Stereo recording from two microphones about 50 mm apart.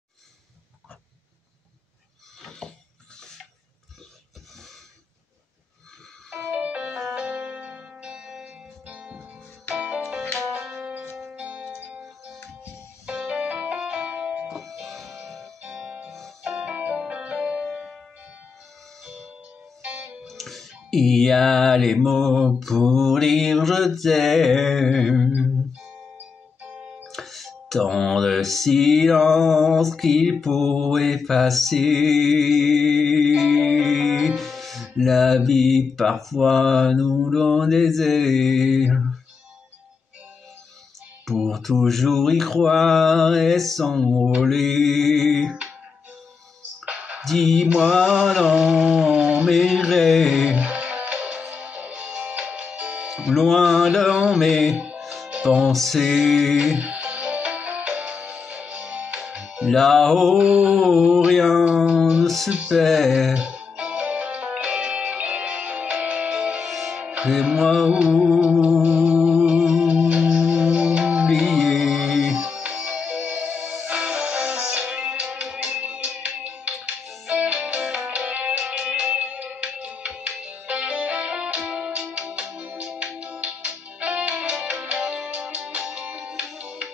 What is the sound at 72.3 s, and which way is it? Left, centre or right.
Music, right.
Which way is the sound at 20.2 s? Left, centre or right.
Centre.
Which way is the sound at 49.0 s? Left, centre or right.
Right.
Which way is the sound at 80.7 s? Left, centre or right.
Right.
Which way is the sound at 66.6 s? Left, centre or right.
Centre.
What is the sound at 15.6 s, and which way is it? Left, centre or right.
Music, centre.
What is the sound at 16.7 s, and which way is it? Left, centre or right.
Music, right.